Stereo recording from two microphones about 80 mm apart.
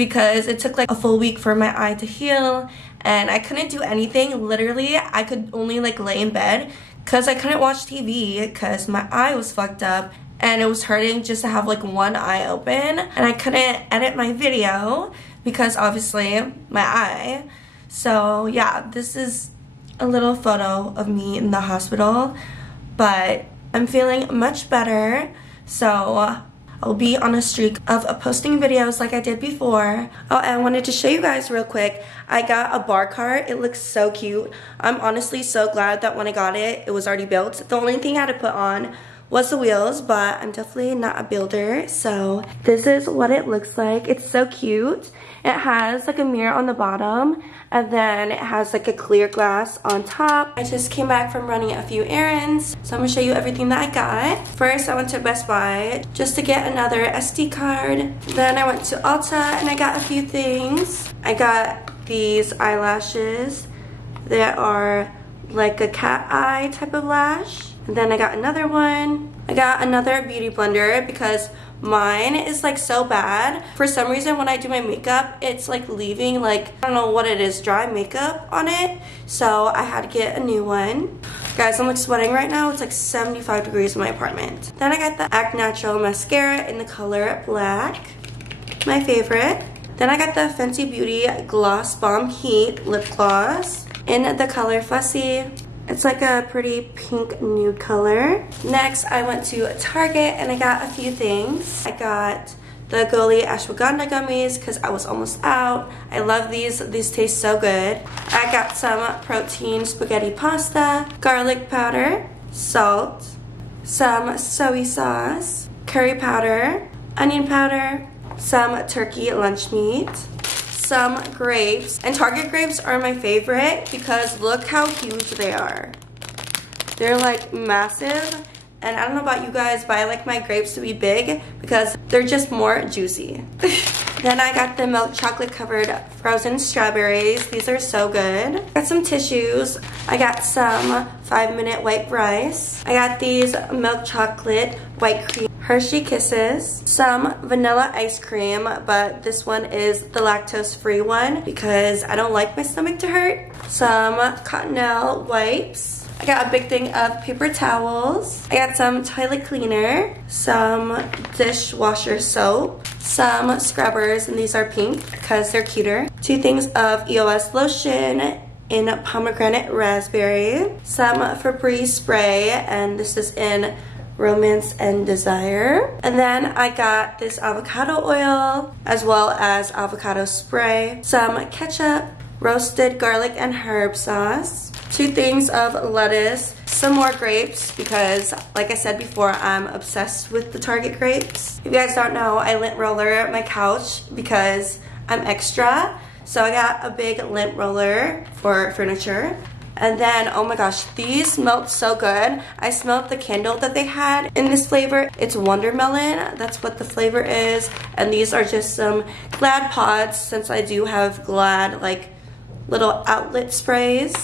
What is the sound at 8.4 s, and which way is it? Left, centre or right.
Speech, centre.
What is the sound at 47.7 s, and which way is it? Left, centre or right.
A woman's voice, centre.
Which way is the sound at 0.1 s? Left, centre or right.
Centre.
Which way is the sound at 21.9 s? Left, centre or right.
Centre.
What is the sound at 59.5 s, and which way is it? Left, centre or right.
Speech, right.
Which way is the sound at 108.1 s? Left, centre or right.
Centre.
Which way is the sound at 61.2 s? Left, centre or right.
Centre.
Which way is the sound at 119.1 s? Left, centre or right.
Centre.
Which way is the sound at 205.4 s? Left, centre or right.
Right.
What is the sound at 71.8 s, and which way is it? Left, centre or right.
A woman's voice, centre.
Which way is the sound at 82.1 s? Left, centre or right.
Centre.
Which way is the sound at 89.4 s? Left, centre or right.
Centre.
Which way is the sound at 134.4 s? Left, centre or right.
Centre.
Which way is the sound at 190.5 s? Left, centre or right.
Centre.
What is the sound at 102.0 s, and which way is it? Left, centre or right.
A woman's voice, centre.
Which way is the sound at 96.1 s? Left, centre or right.
Right.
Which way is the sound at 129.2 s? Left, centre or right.
Centre.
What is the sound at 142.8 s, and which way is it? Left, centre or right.
A woman's voice, centre.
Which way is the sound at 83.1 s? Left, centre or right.
Centre.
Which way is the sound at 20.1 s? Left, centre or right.
Right.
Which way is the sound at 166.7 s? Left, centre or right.
Centre.